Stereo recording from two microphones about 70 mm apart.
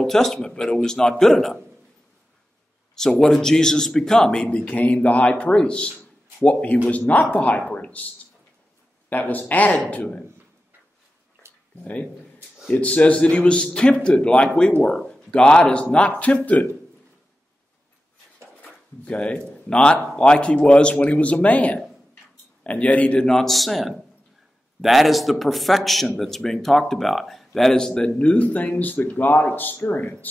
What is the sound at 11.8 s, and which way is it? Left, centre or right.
A man's voice, left.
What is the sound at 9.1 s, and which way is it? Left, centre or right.
Speech, left.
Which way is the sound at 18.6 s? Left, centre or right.
Centre.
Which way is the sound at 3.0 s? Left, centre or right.
Centre.